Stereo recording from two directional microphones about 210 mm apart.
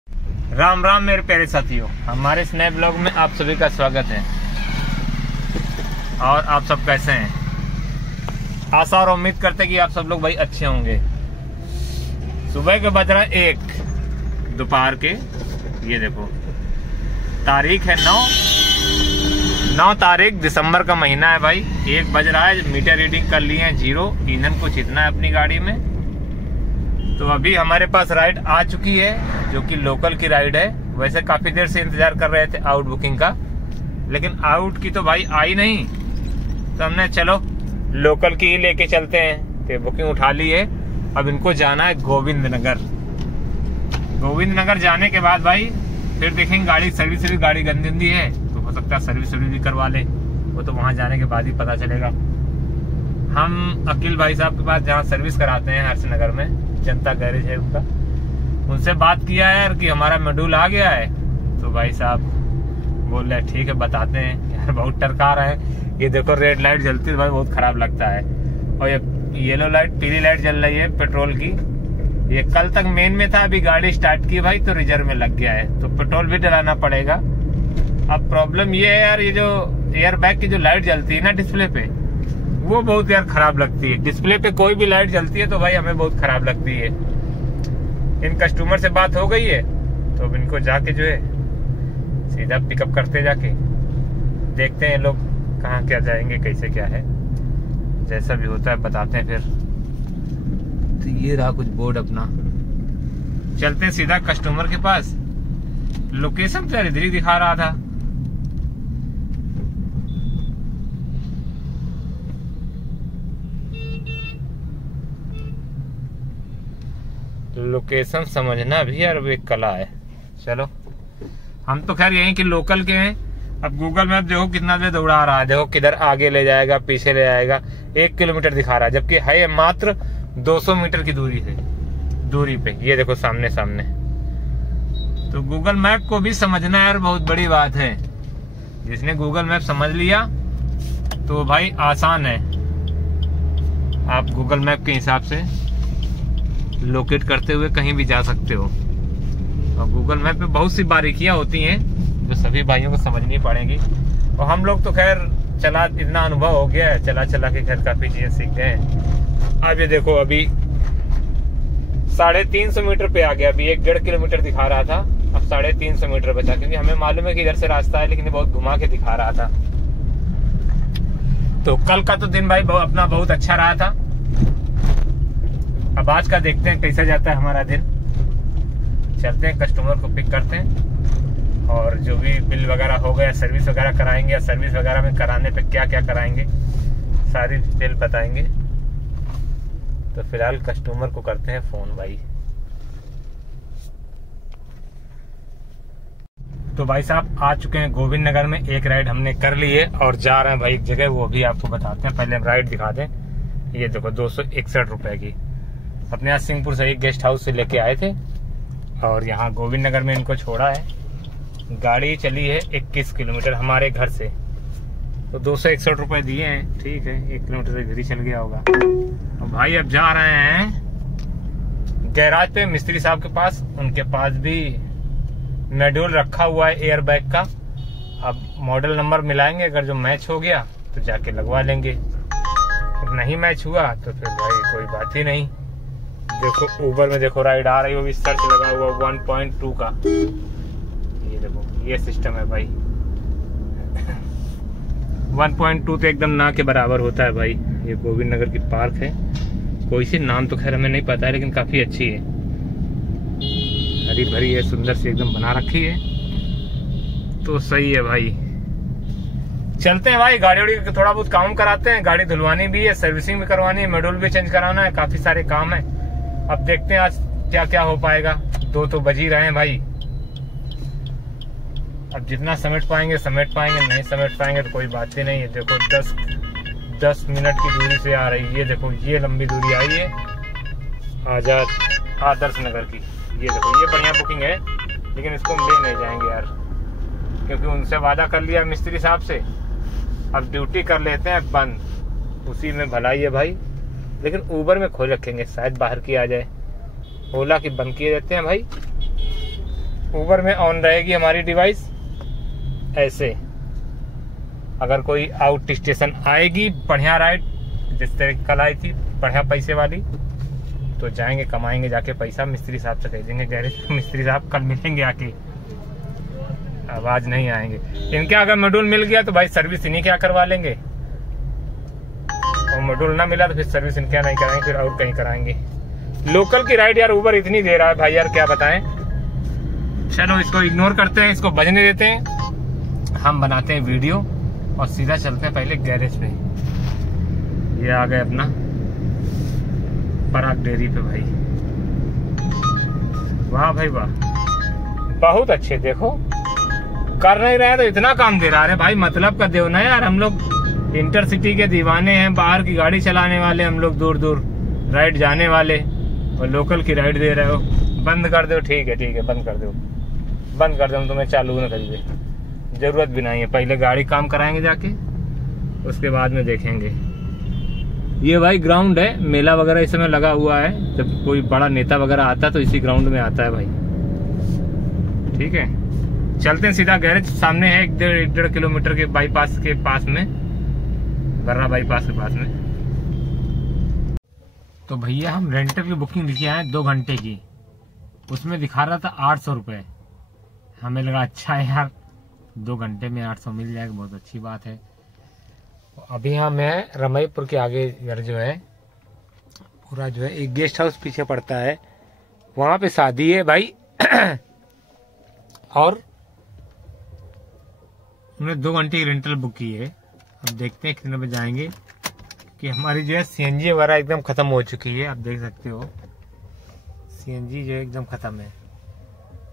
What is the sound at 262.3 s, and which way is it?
Speech, 15° right (ahead or behind).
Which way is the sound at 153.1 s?
25° right (ahead or behind).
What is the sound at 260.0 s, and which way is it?
Speech, 20° right (ahead or behind).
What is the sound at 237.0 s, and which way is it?
Speech, 25° right (ahead or behind).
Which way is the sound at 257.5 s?
10° right (ahead or behind).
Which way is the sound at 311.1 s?
15° right (ahead or behind).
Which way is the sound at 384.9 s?
10° right (ahead or behind).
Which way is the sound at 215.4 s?
50° right (ahead or behind).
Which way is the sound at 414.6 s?
15° right (ahead or behind).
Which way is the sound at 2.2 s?
25° right (ahead or behind).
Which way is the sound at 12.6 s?
30° right (ahead or behind).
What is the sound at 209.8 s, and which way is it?
A man's voice, 20° right (ahead or behind).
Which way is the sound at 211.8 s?
40° right (ahead or behind).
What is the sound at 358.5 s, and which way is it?
A man's voice, 5° left (ahead or behind).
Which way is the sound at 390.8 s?
5° right (ahead or behind).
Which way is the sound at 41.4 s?
45° right (ahead or behind).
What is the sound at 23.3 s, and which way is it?
Speech, 10° right (ahead or behind).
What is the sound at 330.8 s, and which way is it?
Speech, 10° right (ahead or behind).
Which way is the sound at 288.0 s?
10° left (ahead or behind).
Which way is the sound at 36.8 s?
5° right (ahead or behind).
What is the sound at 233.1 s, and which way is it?
Speech, 15° right (ahead or behind).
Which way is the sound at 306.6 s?
10° right (ahead or behind).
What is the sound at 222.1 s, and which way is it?
A man's voice, 20° right (ahead or behind).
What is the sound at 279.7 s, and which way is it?
Music, centre (ahead or behind).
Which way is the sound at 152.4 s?
35° right (ahead or behind).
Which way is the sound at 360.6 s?
10° left (ahead or behind).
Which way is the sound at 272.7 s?
15° right (ahead or behind).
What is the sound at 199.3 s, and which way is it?
Speech, 50° right (ahead or behind).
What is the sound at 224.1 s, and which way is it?
A man's voice, 20° right (ahead or behind).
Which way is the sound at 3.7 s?
Centre (ahead or behind).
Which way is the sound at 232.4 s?
15° right (ahead or behind).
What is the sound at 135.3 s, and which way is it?
A man's voice, centre (ahead or behind).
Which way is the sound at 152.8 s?
50° right (ahead or behind).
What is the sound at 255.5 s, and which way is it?
Speech, 10° right (ahead or behind).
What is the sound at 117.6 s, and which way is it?
A man's voice, 25° right (ahead or behind).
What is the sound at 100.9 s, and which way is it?
Speech, 10° right (ahead or behind).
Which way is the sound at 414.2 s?
30° right (ahead or behind).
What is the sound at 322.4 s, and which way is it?
Speech, 15° right (ahead or behind).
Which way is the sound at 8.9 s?
20° right (ahead or behind).